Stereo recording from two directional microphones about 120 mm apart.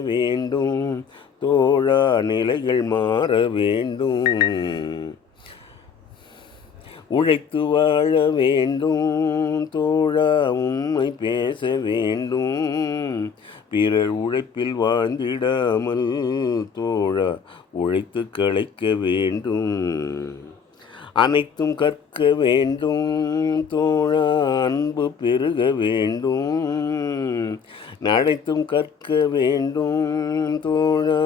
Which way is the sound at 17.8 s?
50° left (ahead or behind).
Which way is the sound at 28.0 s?
40° left (ahead or behind).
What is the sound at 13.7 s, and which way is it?
Mantra, 45° left (ahead or behind).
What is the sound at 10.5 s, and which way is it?
Mantra, 30° left (ahead or behind).